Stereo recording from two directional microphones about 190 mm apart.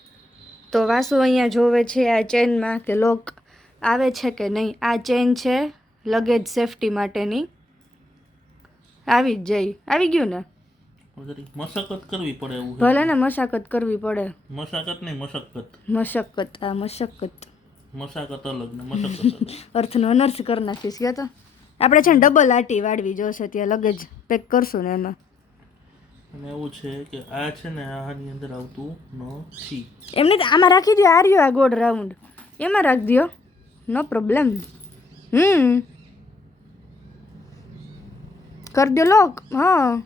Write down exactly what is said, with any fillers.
તો વાસુ અહીંયા જોવે છે આ ચેનમાં કે લોક આવે છે કે નહીં. આ ચેન છે લગેજ સેફટી માટેની. આવી જ જાય. આવી ગયું ને? મશક્કત કરવી પડે એવું. ભલે ને મશક્કત કરવી પડે. મશક્કત નહીં મશક્કત. મશક્કત. આ મશક્કત. મશક્કત અલગ ને મશક્કત. અર્થનો અનર્થ કરી નાખીશ કે તો આપણે છે ને ડબલ આટી વાળવી જોશે ત્યાં લગેજ પેક કરશું ને એમાં. અને એવું છે કે આ છે ને આની અંદર આવતું નથી. એમને આમાં રાખી દો. આ રહ્યો આ ગોળ રાઉન્ડ એમાં રાખી દો. નો પ્રોબ્લેમ. હમ કરી દો લોક. હા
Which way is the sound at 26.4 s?
Centre (ahead or behind).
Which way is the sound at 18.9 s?
35° left (ahead or behind).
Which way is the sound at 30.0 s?
30° left (ahead or behind).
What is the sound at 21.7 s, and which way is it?
Speech, 35° left (ahead or behind).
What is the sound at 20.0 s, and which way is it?
Speech, 35° left (ahead or behind).